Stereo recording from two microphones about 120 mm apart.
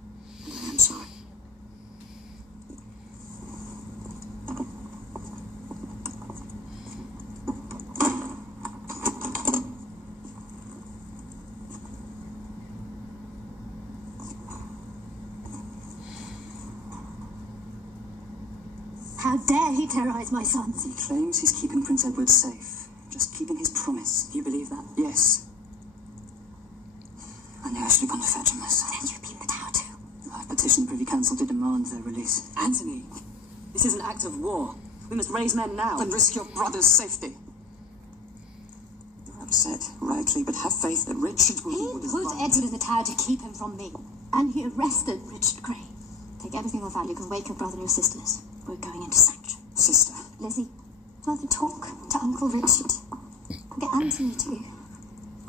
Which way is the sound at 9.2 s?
20° right (ahead or behind).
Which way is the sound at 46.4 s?
Centre (ahead or behind).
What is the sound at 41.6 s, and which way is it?
A woman's voice, centre (ahead or behind).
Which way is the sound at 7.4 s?
20° right (ahead or behind).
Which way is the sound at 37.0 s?
5° left (ahead or behind).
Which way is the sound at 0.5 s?
5° right (ahead or behind).